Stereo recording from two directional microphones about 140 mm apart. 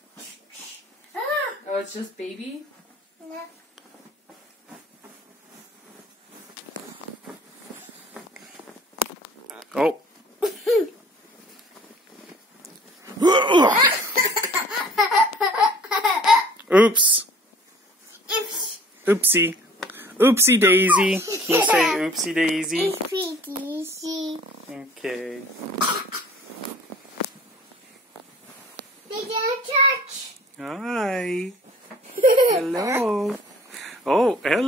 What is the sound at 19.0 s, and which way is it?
Speech, 15° right (ahead or behind).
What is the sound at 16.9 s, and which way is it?
Speech, 35° right (ahead or behind).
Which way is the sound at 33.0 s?
Centre (ahead or behind).